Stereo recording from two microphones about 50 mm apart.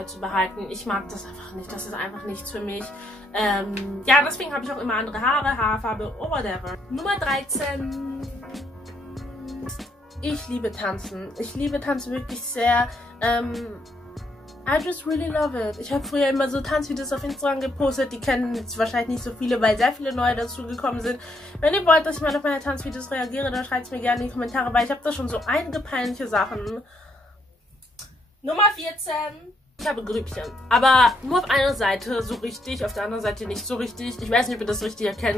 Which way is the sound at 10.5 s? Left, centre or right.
Left.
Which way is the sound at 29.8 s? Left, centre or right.
Centre.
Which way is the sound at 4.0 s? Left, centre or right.
Centre.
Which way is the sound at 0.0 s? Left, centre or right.
Centre.